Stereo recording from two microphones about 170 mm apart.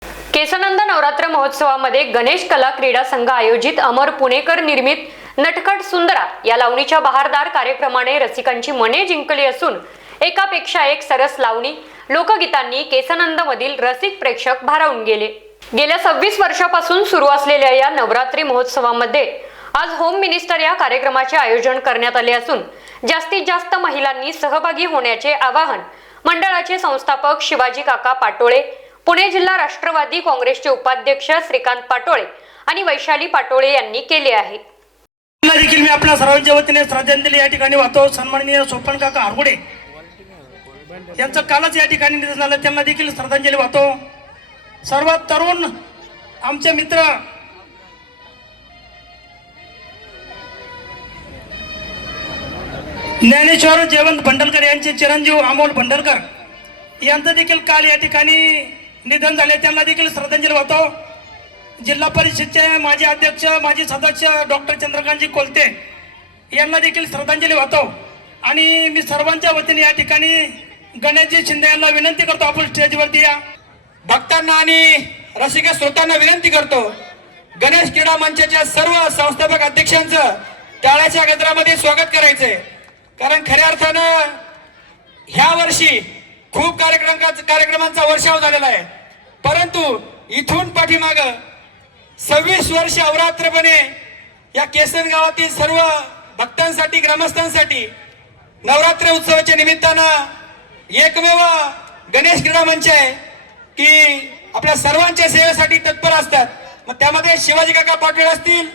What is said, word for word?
केसानंद नवरात्र महोत्सवामध्ये गणेश कला क्रीडा संघ आयोजित अमर पुणेकर निर्मित नटखट सुंदरा या लावणीच्या बहारदार कार्यक्रमाने रसिकांची मने जिंकली असून एकापेक्षा एक सरस लावणी लोकगीतांनी केसानंद मधील रसिक प्रेक्षक भारावून गेले। गेल्या सव्वीस वर्षापासून सुरू असलेल्या या नवरात्री महोत्सवामध्ये आज होम मिनिस्टर या कार्यक्रमाचे आयोजन करण्यात आले असून जास्तीत जास्त महिलांनी सहभागी होण्याचे आवाहन मंडळाचे संस्थापक शिवाजी काका पाटोळे, पुणे जिल्हा राष्ट्रवादी काँग्रेसचे उपाध्यक्ष श्रीकांत पाटोळे आणि वैशाली पाटोळे यांनी केले आहे। देखील मी आपल्या सर्वांच्या वतीने श्रद्धांजली या ठिकाणी वाहतो। सन्माननीय सोपन काका आरगुडे यांचं कालच या ठिकाणी निधन झालं, त्यांना देखील श्रद्धांजली वाहतो। सर्वात तरुण आमचे मित्र ज्ञानेश्वर जयवंत भंडलकर यांचे चिरंजीव अमोल भंडलकर यांचं देखील काल या ठिकाणी निधन झाले, त्यांना देखील श्रद्धांजली वाहतो। जिल्हा परिषदचे माजी अध्यक्ष माजी सदस्य डॉक्टर चंद्रकांतजी कोलते यांना देखील श्रद्धांजली वाहतो। आणि मी सर्वांच्या वतीने या ठिकाणी गणेशजी शिंदे यांना विनंती करतो, आपण स्टेजवरती या। भक्तांना आणि रसिक श्रोतांना विनंती करतो, गणेश क्रीडा मंचाच्या सर्व संस्थापक अध्यक्षांचं टाळ्याच्या गजरामध्ये स्वागत करायचंय, कारण खऱ्या अर्थानं ह्या वर्षी खूप कार्यक्रम कार्यक्रमांचा वर्षाव झालेला आहे, परंतु इथून पाठीमाग सव्वीस वर्ष अवरात्रपणे या केसन गावातील सर्व भक्तांसाठी ग्रामस्थांसाठी नवरात्र उत्सवाच्या निमित्तानं एकमेव गणेश क्रीडा मंच आहे की आपल्या सर्वांच्या सेवेसाठी तत्पर असतात। मग त्यामध्ये शिवाजी काका पाटोळे असतील,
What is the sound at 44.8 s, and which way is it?
A man's voice, 25° right (ahead or behind).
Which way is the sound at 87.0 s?
40° right (ahead or behind).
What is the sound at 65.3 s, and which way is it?
A man's voice, 30° right (ahead or behind).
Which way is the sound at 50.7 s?
30° right (ahead or behind).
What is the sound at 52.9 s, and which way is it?
A man's voice, 30° right (ahead or behind).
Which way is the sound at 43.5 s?
30° right (ahead or behind).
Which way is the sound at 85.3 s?
40° right (ahead or behind).